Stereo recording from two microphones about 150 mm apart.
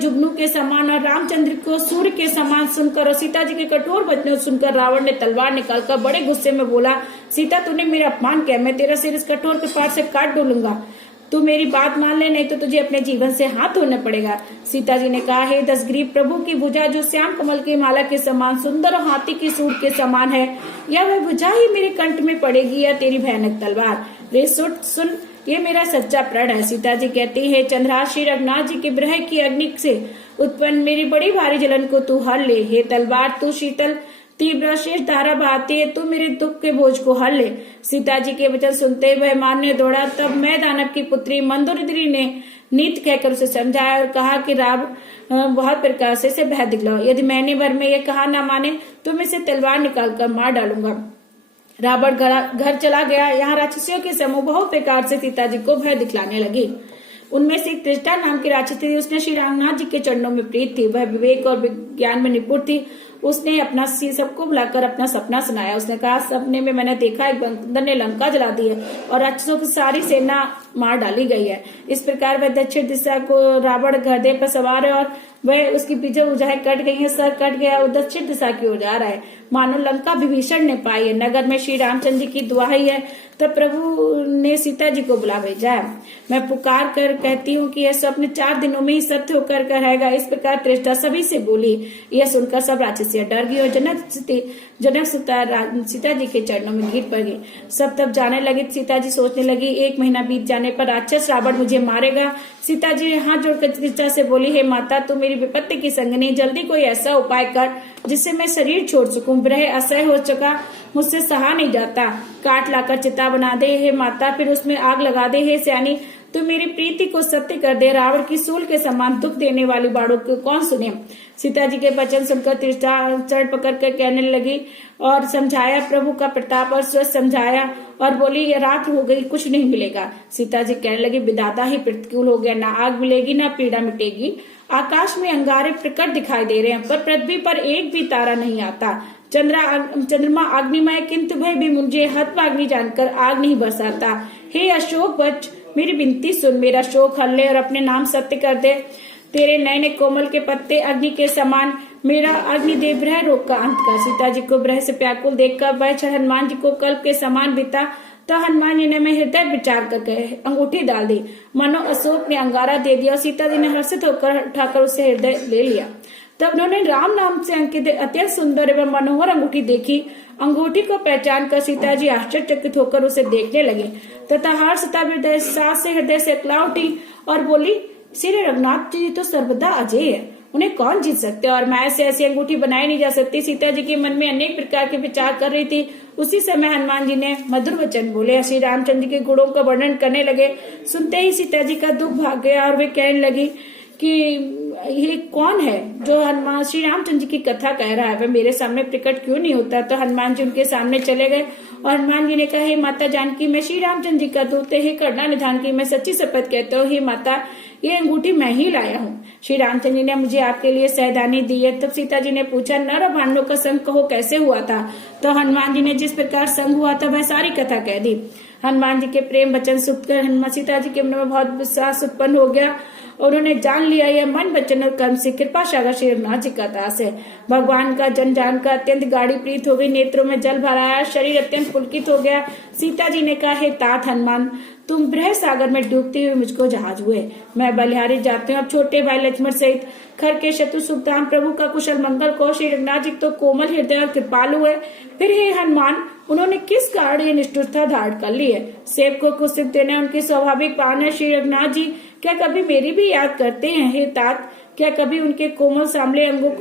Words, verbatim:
जुगनू के समान और रामचंद्र को सूर्य के समान सुनकर और सीता जी के कठोर वचनों सुनकर रावण ने तलवार निकालकर बड़े गुस्से में बोला, सीता तूने मेरा अपमान किया, मैं तेरा सिर इस कठोर कपाट से काट डालूंगा। तू मेरी बात मान ले, नहीं तो तुझे अपने जीवन से हाथ धोना पड़ेगा। सीता जी ने कहा, हे दशग्रीव, प्रभु की भुजा जो श्याम कमल की माला के समान सुंदर और हाथी की सूंड के समान है, या वह भुजा ही मेरे कंठ में पड़ेगी या तेरी भयानक तलवार। रे सुन, ये मेरा सच्चा प्रण है। सीता जी कहती है, चंद्रहास श्री रघुनाथ जी के विरह की अग्नि से उत्पन्न मेरी बड़ी भारी जलन को तू हर ले। हे तलवार, तू शीतल तीव्र शेष धारा बहाती है, तू मेरे दुख के बोझ को हर ले। सीता जी के वचन सुनते वह मानने दौड़ा। तब मैं दानव की पुत्री मंदोदरी ने नीत कहकर उसे समझाया और कहा कि राम बहुत प्रकार से इसे भय दिखलाओ। यदि महीने भर में यह कहा न माने तो मैं इसे तलवार निकाल कर मार डालूंगा। रावण घर चला गया। यहाँ राक्षसियों के समूह बहुत प्रकार से सीता जी को भय दिखलाने लगी। उनमें से एक त्रिष्टा नाम की राक्षसी थी। उसने श्री रघुनाथ जी के चरणों में प्रीत थी। वह विवेक और विज्ञान में निपुण थी। उसने अपना सबको बुलाकर अपना सपना सुनाया। उसने कहा, सपने में मैंने देखा एक बंदर ने लंका जला दी है और राक्षसों की सारी सेना मार डाली गई है। इस प्रकार वह दक्षिण दिशा को रावण गधे पर सवार है और वह उसकी पीछे भुजाएं कट गई है, सर कट गया और दक्षिण दिशा की ओर जा रहा है। मानो लंका विभीषण ने पाई है। नगर में श्री रामचंद्र जी की दुहाई है। तब प्रभु ने सीता जी को बुला भेजा है। मैं पुकार कर कहती हूँ कि यह स्वप्न चार दिनों में ही सत्य होकर रहेगा। इस प्रकार त्रिष्टा सभी से बोली। यह सुनकर सब राक्षसियां डर गई और जनक जनक सीता जी के चरणों में गिर पड़ गई। सब तब जाने लगे। सीता जी सोचने लगी, एक महीना बीत जाने पर राक्षस रावण मुझे मारेगा। सीता जी हाथ जोड़कर त्रिष्टा से बोली, हे माता, तू मेरी विपत्ति की संगिनी, जल्दी कोई ऐसा उपाय कर जिससे मैं शरीर छोड़ सकूं। विरह असह्य हो चुका, मुझसे सहा नहीं जाता। काट लाकर चिता बना दे हे माता, फिर उसमें आग लगा दे हे सयानी। तू मेरी प्रीति को सत्य कर दे। रावण की सूल के समान दुख देने वाली बाणों को कौन सुने। सीता जी के वचन सुनकर त्रिष्टा चढ़ पकड़ कर कहने लगी और समझाया प्रभु का प्रताप और स्वस्थ समझाया और बोली, ये रात हो गई, कुछ नहीं मिलेगा। सीता जी कहने लगी, विधाता ही प्रतिकूल हो गया, ना आग मिलेगी ना पीड़ा मिटेगी। आकाश में अंगारे प्रकट दिखाई दे रहे हैं पर पृथ्वी पर एक भी तारा नहीं आता। चंद्रा चंद्रमा अग्निमय, किंतु वह भी मुझे हतभाग्नि जानकर आग नहीं बरसाता। हे अशोक वत्स, मेरी विनती सुन, मेरा शोक हर ले और अपने नाम सत्य कर दे। तेरे नए नए कोमल के पत्ते अग्नि के समान मेरा अग्निदेव विरह रोग का अंत कर। सीता जी को विरह से व्याकुल देखकर वह क्षण हनुमान जी को कल्प के समान बीता। तो हनुमान जी ने मैं हृदय विचार करके अंगूठी डाल दी। मानो अशोक ने अंगारा दे दिया और सीता जी ने हर्षित होकर उठाकर उसे हृदय ले लिया। तब उन्होंने राम नाम से अंकित अत्यंत सुंदर एवं मनोहर अंगूठी देखी। अंगूठी को पहचान कर सीता जी आश्चर्यचकित होकर उसे देखने लगे तथा हर्षता हृदय सास से हृदय से क्ला उठी और बोली, श्री रघुनाथ जी तो सर्वदा अजय है, उन्हें कौन जीत सकते और माया से ऐसी अंगूठी बनाई नहीं जा सकती। सीता जी के मन में अनेक प्रकार के विचार कर रही थी। उसी समय हनुमान जी ने मधुर वचन बोले। श्री रामचंद्र जी के गुणों का वर्णन करने लगे। सुनते ही सीता जी का दुख भाग गया और वे कहने लगी कि ये कौन है जो हनुमान श्री रामचंद्र जी की कथा कह रहा है, वह मेरे सामने प्रकट क्यों नहीं होता। तो हनुमान जी उनके सामने चले गए और हनुमान जी ने कहा, हे माता जानकी, मैं श्री रामचंद्र जी का दूत है। करना निधान की मैं सच्ची शपथ कहता हूँ, हे माता, ये अंगूठी मैं ही लाया हूँ। श्री रामचंद्र जी ने मुझे आपके लिए सहदानी दी है। तब सीता जी ने पूछा, नर और भांडवों का संग कहो कैसे हुआ था। तो हनुमान जी ने जिस प्रकार संग हुआ था वह सारी कथा कह दी। हनुमान जी के प्रेम वचन सुनकर हनुमान सीता जी के मन में बहुत विश्वास उत्पन्न हो गया। उन्होंने जान लिया यह मन वचन और कर्म से कृपा सागर श्री रघुनाथ जी का दास है। भगवान का जन जानकर अत्यंत गाढ़ी प्रीत हो गई। नेत्रों में जल भर आया, शरीर अत्यंत पुलकित हो गया। सीता जी ने कहा, हे तात हनुमान, तुम विरह सागर में डूबते हुए मुझको जहाज हुए। मैं बलिहारी जाती हूँ। अब छोटे भाई लक्ष्मण सहित खर के शत्रु सुखधाम प्रभु का कुशल मंगल को। श्री रघुनाथ जी तो कोमल हृदय और कृपालु है। फिर हे हनुमान, उन्होंने किस कारण ये निष्ठुरता धारण कर ली है। सेवकों को सुख देना उनकी स्वाभाविक पान है। श्री रघुनाथ जी क्या कभी मेरी भी याद करते हैं। हे तात, क्या कभी उनके कोमल सांवले अंगों को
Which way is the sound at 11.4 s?
50° left (ahead or behind).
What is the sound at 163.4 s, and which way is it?
Speech, 50° left (ahead or behind).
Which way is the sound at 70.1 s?
50° left (ahead or behind).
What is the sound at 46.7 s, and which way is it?
A woman's voice, 50° left (ahead or behind).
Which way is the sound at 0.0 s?
50° left (ahead or behind).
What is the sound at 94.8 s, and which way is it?
A woman's voice, 50° left (ahead or behind).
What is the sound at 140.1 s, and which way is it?
A woman's voice, 50° left (ahead or behind).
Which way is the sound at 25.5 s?
55° left (ahead or behind).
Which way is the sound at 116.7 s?
50° left (ahead or behind).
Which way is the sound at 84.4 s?
55° left (ahead or behind).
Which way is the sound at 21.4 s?
50° left (ahead or behind).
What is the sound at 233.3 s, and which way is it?
A woman's voice, 50° left (ahead or behind).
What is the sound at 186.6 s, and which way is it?
A woman's voice, 50° left (ahead or behind).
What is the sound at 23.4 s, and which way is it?
A woman's voice, 50° left (ahead or behind).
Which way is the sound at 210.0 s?
50° left (ahead or behind).